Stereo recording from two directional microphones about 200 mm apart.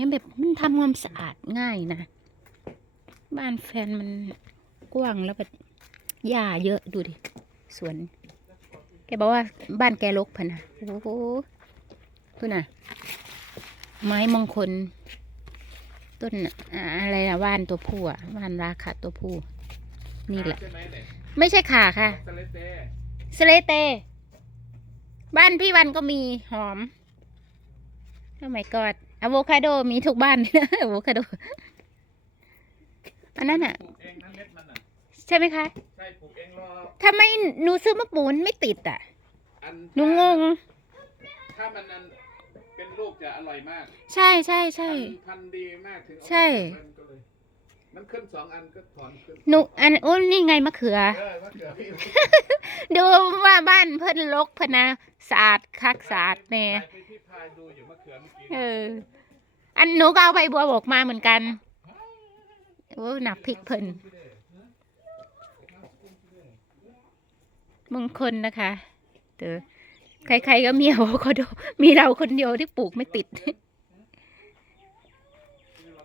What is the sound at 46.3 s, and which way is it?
A woman's voice, 20° right (ahead or behind).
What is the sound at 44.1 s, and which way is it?
A woman's voice, 20° right (ahead or behind).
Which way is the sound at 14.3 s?
30° right (ahead or behind).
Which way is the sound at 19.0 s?
20° right (ahead or behind).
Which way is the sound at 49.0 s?
15° right (ahead or behind).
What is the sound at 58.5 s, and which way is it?
A woman's voice, 20° right (ahead or behind).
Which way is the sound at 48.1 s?
50° left (ahead or behind).